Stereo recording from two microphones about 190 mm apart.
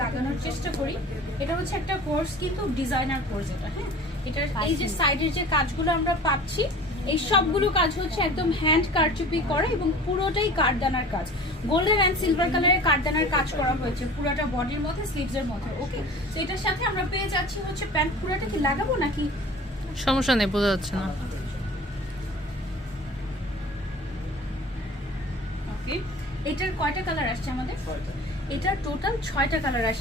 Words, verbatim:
লাগানোর চেষ্টা করি। এটা হচ্ছে একটা কোর্স, কিন্তু ডিজাইনার কোর্স এটা। হ্যাঁ, এটার এই যে সাইডের যে কাজগুলো আমরা পাচ্ছি, এই সবগুলো কাজ হচ্ছে একদম হ্যান্ড কারচুপি করা এবং পুরোটাই কাঠদানার কাজ, গোল্ডেন অ্যান্ড সিলভার কালারের কাঠদানার কাজ করা হয়েছে পুরোটা বডির মধ্যে, স্লিভসের মধ্যে। ওকে, তো এটার সাথে আমরা পেয়ে যাচ্ছি হচ্ছে প্যান্ট। পুরোটা কি লাগাবো নাকি? সমস্যা নেই, বোঝা যাচ্ছে না। ওকে, এটার কয়টা কালার আসছে আমাদের? এটার টোটাল ছয়টা কালার আসছে।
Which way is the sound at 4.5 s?
25° left (ahead or behind).